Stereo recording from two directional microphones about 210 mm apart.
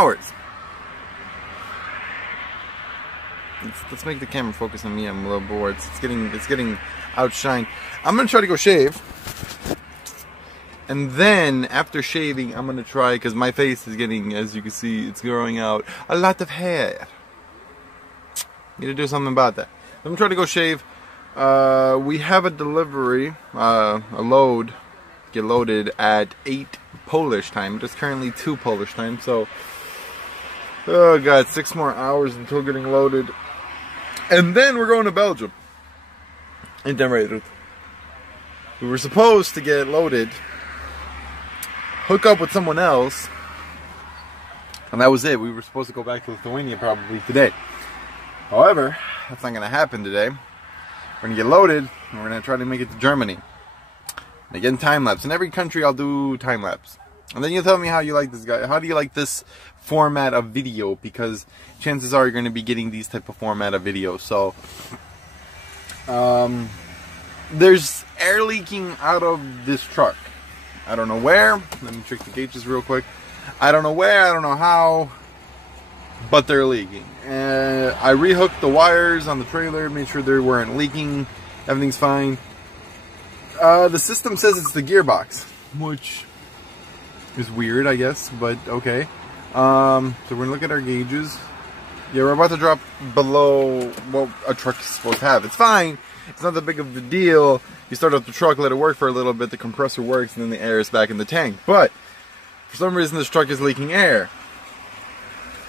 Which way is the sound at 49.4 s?
Centre (ahead or behind).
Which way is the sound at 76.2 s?
Centre (ahead or behind).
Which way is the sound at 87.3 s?
10° left (ahead or behind).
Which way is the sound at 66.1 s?
15° left (ahead or behind).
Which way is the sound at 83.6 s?
10° left (ahead or behind).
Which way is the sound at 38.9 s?
Centre (ahead or behind).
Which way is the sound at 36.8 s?
10° right (ahead or behind).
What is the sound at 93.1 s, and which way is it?
Speech, 15° right (ahead or behind).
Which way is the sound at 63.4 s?
5° left (ahead or behind).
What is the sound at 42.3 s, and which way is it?
Speech, 5° right (ahead or behind).